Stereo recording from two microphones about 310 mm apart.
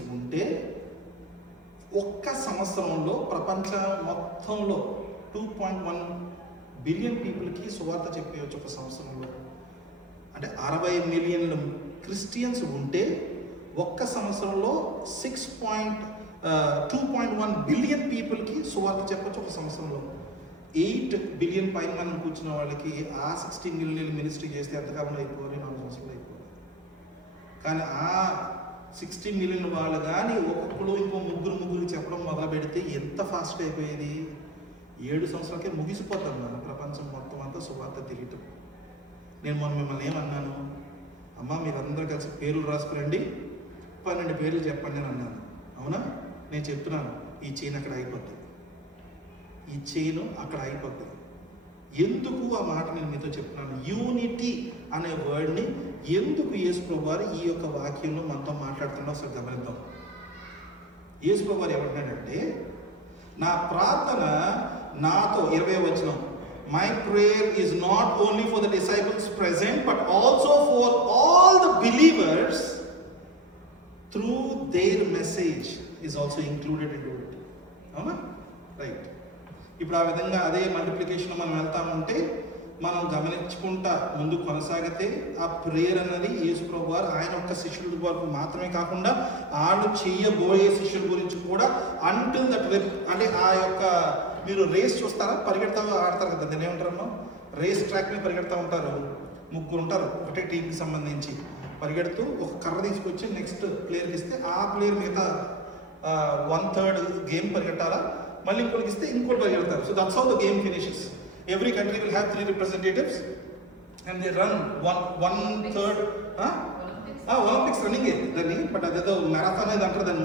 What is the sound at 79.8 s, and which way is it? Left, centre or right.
Speech, right.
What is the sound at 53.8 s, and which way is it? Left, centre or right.
A man's voice, right.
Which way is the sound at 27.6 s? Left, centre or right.
Right.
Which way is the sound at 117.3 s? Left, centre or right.
Right.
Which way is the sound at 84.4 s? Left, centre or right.
Right.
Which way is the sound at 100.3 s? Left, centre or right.
Right.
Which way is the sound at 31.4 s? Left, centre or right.
Right.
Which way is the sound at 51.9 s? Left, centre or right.
Right.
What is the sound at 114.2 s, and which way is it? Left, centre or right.
A man's voice, right.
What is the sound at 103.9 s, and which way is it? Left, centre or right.
A man's voice, right.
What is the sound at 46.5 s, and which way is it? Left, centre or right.
A man's voice, right.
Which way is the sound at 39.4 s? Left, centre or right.
Right.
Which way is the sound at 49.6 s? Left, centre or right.
Right.